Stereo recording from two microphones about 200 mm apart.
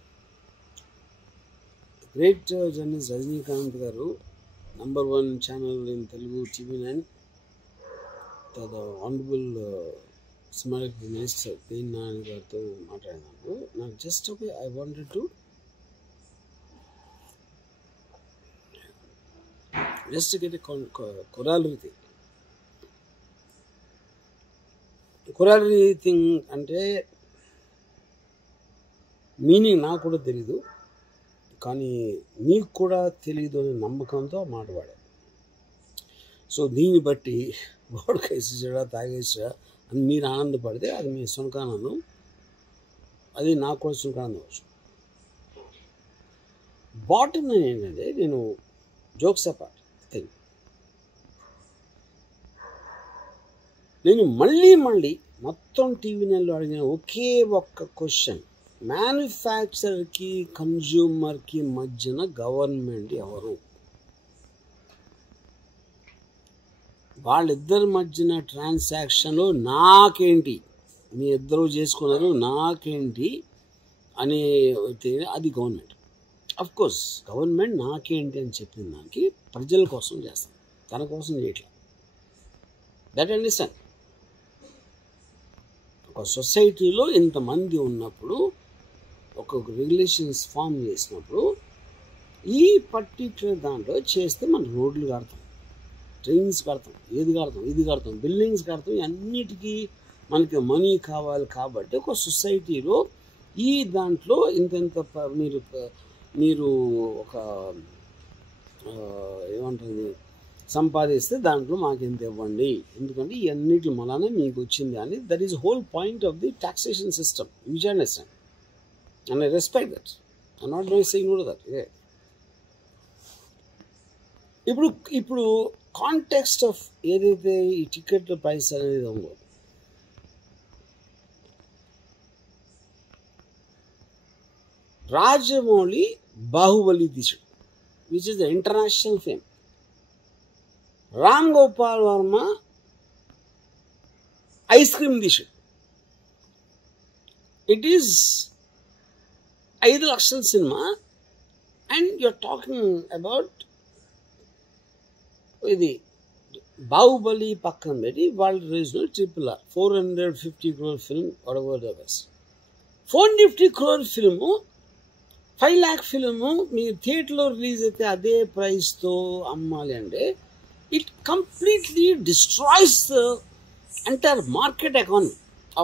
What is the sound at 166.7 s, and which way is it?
A woman's voice, 20° right (ahead or behind).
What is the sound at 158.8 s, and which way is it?
Speech, 5° left (ahead or behind).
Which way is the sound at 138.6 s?
5° left (ahead or behind).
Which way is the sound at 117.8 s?
20° right (ahead or behind).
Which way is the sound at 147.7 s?
25° right (ahead or behind).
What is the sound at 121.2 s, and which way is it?
Speech, 5° left (ahead or behind).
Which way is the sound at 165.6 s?
25° right (ahead or behind).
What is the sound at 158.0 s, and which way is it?
A woman's voice, 25° right (ahead or behind).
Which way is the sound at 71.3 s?
5° left (ahead or behind).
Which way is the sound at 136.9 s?
25° right (ahead or behind).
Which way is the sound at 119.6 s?
20° right (ahead or behind).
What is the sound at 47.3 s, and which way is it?
Speech, 5° left (ahead or behind).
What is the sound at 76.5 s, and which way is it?
Speech, 10° left (ahead or behind).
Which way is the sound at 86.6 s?
5° left (ahead or behind).